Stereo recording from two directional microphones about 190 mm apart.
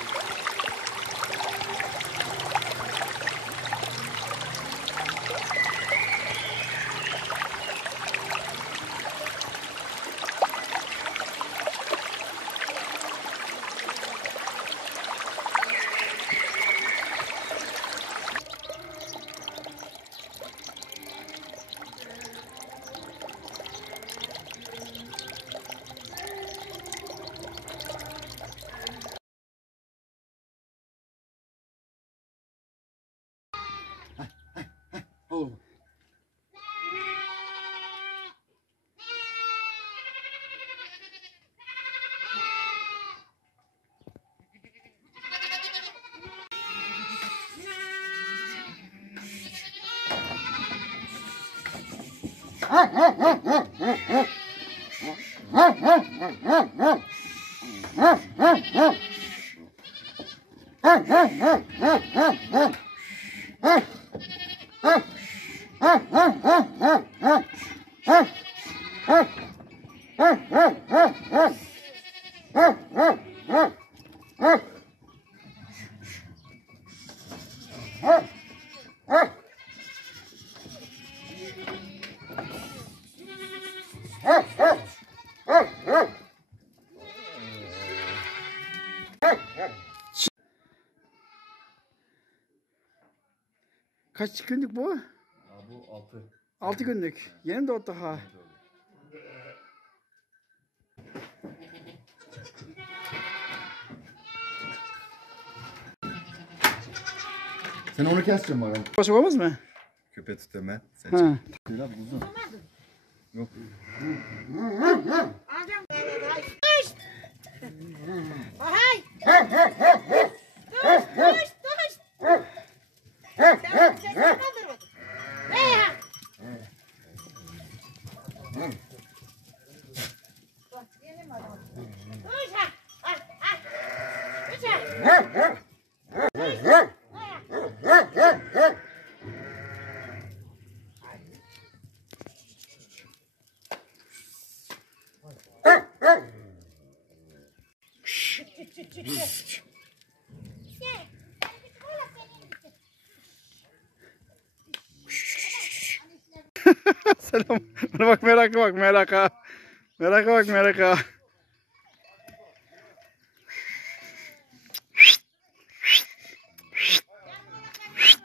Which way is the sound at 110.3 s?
75° right (ahead or behind).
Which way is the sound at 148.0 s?
40° right (ahead or behind).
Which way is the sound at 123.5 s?
45° right (ahead or behind).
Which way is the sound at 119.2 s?
65° right (ahead or behind).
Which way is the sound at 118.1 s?
40° right (ahead or behind).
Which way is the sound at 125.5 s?
45° right (ahead or behind).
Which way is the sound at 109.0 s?
10° right (ahead or behind).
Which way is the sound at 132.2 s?
40° right (ahead or behind).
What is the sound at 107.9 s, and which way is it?
Speech, 75° right (ahead or behind).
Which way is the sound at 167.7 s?
10° left (ahead or behind).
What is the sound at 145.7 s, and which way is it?
Dog, 55° right (ahead or behind).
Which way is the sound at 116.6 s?
45° right (ahead or behind).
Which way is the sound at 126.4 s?
55° right (ahead or behind).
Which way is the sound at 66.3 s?
15° right (ahead or behind).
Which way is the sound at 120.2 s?
40° right (ahead or behind).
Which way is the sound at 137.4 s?
60° right (ahead or behind).